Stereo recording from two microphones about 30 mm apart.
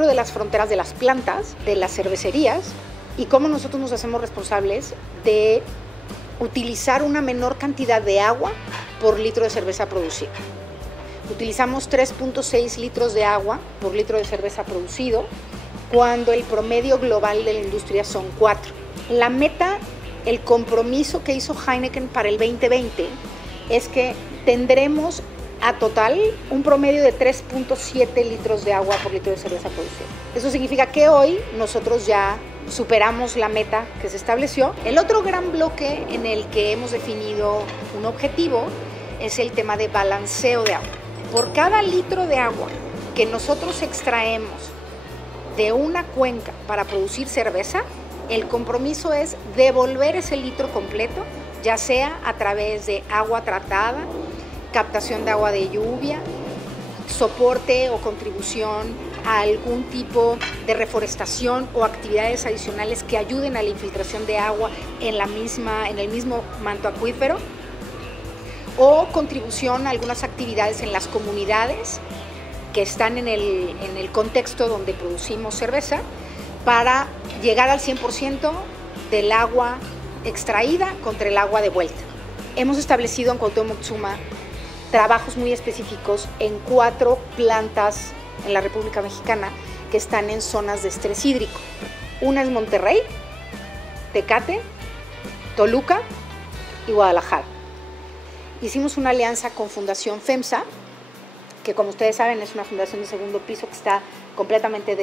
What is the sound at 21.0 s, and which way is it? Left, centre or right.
A woman's voice, centre.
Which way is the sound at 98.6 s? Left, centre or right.
Centre.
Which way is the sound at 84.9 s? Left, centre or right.
Centre.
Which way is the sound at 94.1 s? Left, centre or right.
Centre.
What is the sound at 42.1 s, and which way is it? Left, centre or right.
A woman's voice, left.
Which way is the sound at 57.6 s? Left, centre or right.
Left.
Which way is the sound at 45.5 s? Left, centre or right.
Left.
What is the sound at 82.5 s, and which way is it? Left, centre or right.
A woman's voice, centre.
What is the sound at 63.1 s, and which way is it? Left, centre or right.
A woman's voice, left.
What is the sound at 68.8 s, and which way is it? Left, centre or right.
A woman's voice, centre.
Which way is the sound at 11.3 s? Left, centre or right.
Centre.